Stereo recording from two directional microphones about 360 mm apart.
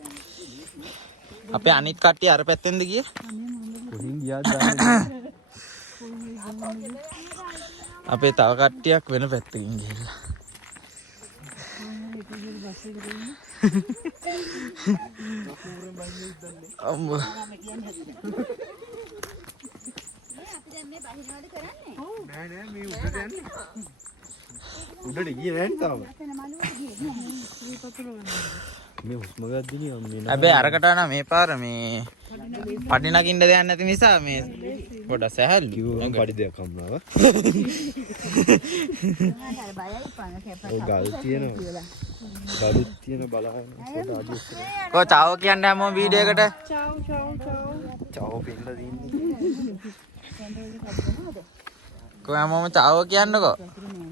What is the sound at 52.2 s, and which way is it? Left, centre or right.
Speech, centre.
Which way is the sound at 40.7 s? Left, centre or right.
Left.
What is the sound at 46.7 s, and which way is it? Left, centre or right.
Speech, left.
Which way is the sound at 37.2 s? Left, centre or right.
Right.